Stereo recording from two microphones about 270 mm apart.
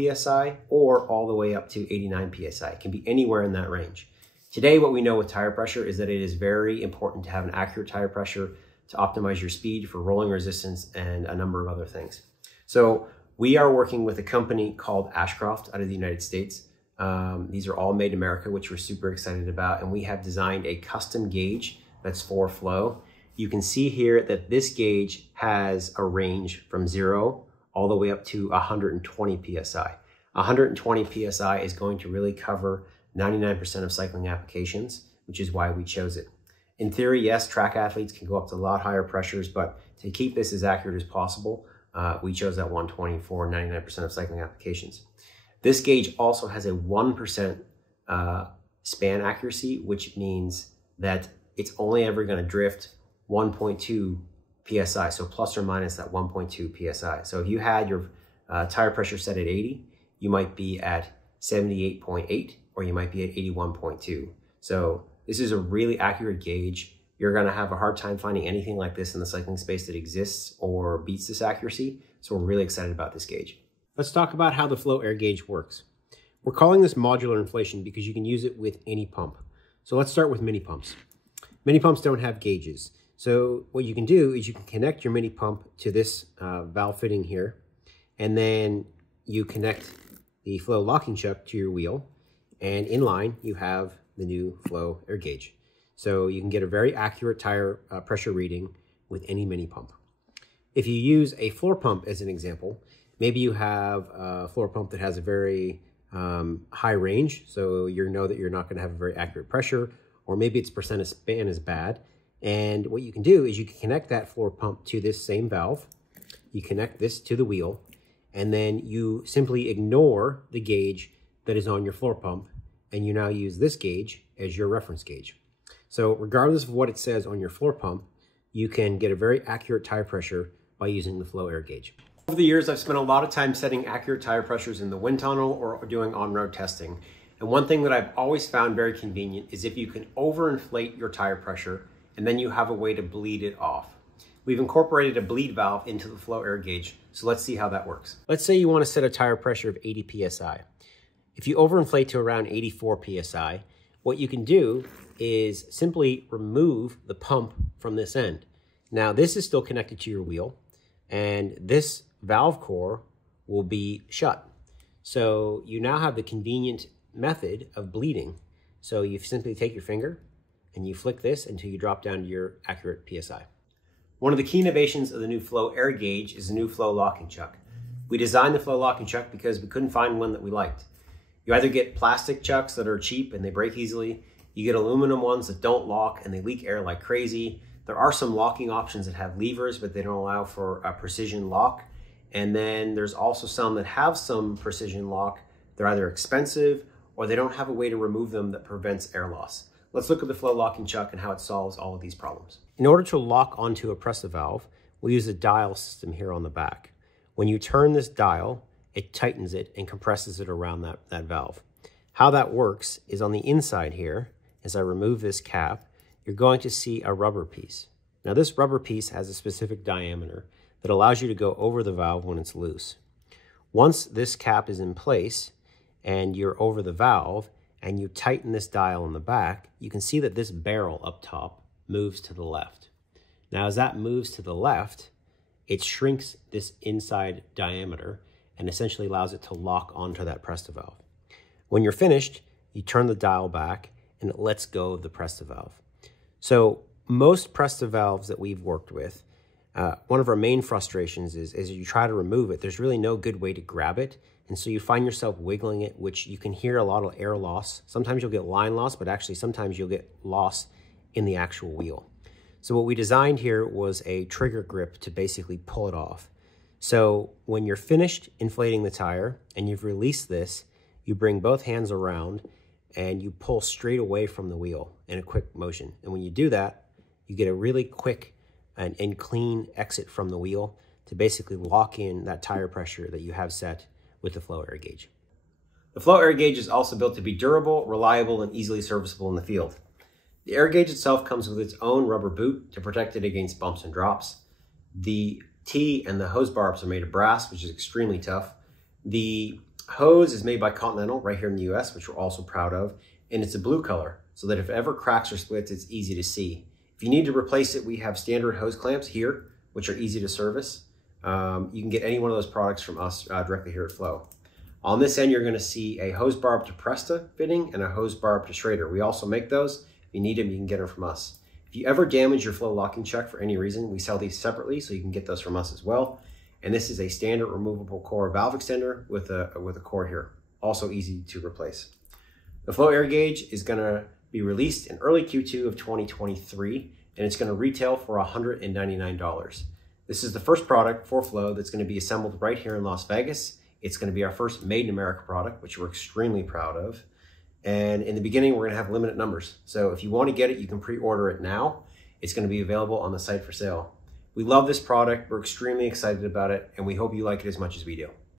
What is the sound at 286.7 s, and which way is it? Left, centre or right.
Speech, centre.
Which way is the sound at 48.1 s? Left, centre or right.
Centre.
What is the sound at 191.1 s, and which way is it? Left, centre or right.
Speech, centre.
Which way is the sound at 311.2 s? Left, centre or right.
Centre.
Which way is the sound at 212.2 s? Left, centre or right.
Centre.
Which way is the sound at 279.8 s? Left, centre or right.
Centre.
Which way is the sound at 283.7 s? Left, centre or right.
Centre.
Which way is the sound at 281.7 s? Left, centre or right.
Centre.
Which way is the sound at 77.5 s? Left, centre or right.
Centre.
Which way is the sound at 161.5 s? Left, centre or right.
Centre.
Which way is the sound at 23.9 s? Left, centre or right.
Centre.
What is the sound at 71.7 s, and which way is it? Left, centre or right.
Speech, centre.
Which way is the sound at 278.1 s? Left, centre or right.
Centre.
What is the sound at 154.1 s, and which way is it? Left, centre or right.
Speech, left.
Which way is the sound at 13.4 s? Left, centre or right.
Centre.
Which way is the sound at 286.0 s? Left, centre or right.
Centre.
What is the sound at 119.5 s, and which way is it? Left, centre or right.
Speech, centre.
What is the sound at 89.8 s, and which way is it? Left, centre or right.
Speech, centre.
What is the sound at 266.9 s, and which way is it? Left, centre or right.
Speech, centre.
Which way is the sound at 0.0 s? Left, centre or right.
Centre.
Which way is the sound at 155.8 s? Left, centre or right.
Left.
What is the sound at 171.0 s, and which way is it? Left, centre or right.
Speech, left.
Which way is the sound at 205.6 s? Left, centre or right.
Centre.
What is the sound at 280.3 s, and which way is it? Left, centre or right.
Speech, centre.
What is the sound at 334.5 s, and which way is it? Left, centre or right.
Speech, centre.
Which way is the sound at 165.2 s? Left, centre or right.
Left.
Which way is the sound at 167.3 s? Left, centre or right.
Centre.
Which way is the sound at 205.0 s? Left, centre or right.
Left.